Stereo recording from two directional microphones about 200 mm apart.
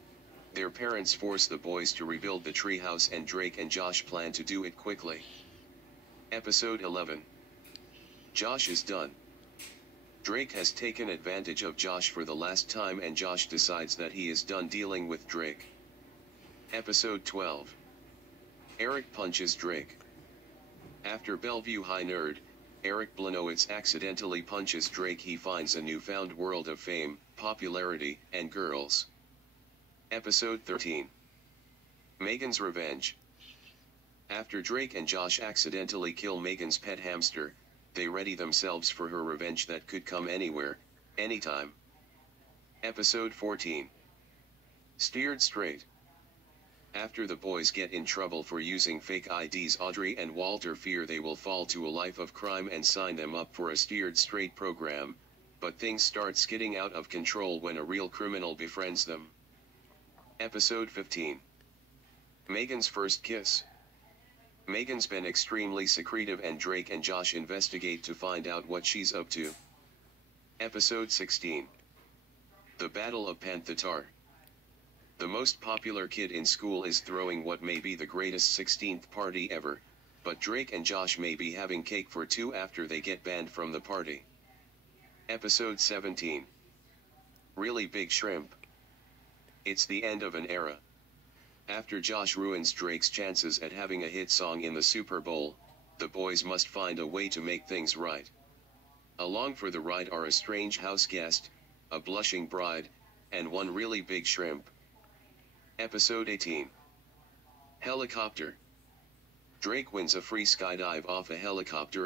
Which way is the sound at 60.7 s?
15° right (ahead or behind).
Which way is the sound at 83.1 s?
15° right (ahead or behind).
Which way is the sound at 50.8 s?
55° right (ahead or behind).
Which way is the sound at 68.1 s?
15° right (ahead or behind).